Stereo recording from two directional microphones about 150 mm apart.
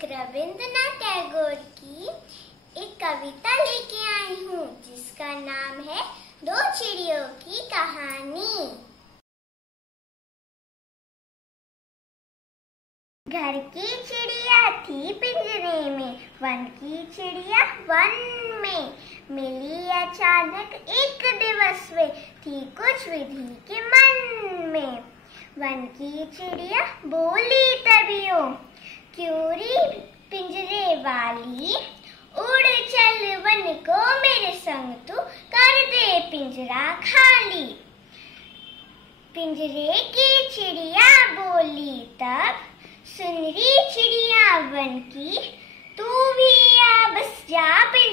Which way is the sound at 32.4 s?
20° right (ahead or behind).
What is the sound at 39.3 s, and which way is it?
Child singing, 25° right (ahead or behind).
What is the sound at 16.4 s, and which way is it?
A child's voice, 20° right (ahead or behind).